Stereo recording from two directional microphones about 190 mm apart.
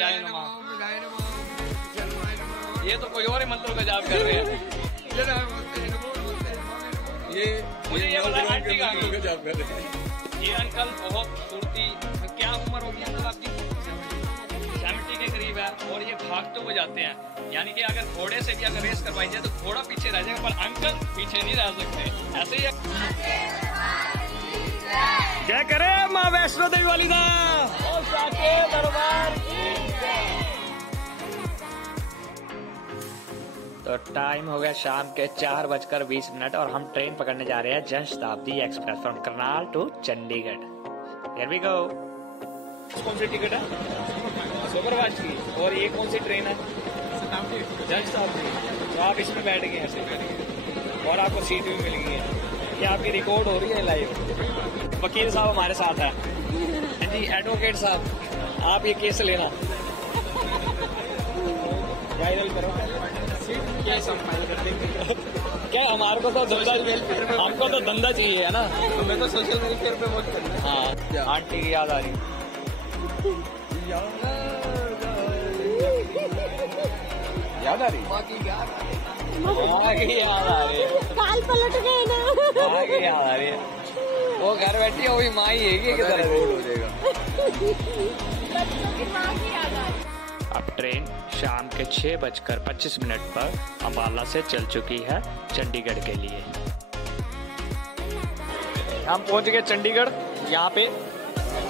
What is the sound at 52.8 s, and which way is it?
Speech, 50° left (ahead or behind).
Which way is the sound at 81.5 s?
15° right (ahead or behind).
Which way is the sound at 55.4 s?
45° left (ahead or behind).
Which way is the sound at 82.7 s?
55° left (ahead or behind).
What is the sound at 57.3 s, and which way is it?
Speech, 50° left (ahead or behind).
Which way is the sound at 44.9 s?
45° left (ahead or behind).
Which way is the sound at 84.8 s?
60° left (ahead or behind).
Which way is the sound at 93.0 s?
Centre (ahead or behind).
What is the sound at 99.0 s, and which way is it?
Speech, 15° left (ahead or behind).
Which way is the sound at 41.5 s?
25° right (ahead or behind).